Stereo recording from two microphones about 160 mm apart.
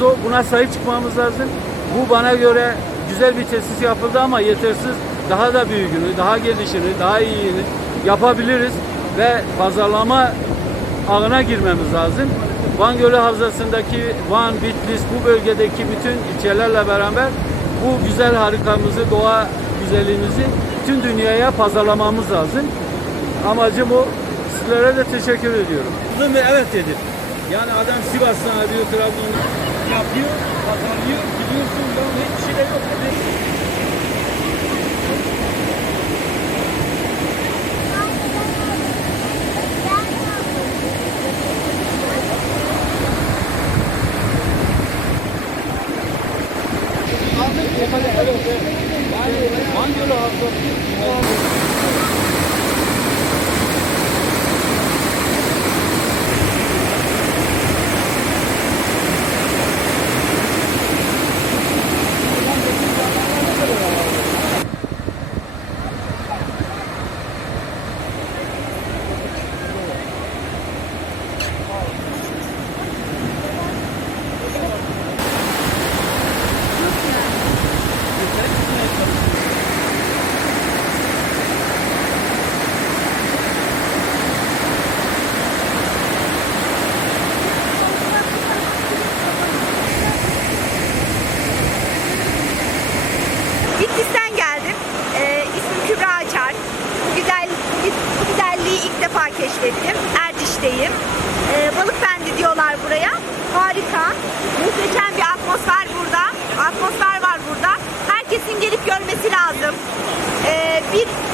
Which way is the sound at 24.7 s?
10° right (ahead or behind).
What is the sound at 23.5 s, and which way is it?
Speech, 15° right (ahead or behind).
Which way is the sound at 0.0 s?
10° right (ahead or behind).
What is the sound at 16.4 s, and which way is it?
Speech, 10° right (ahead or behind).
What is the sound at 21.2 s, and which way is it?
Speech, 15° right (ahead or behind).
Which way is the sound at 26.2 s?
90° right.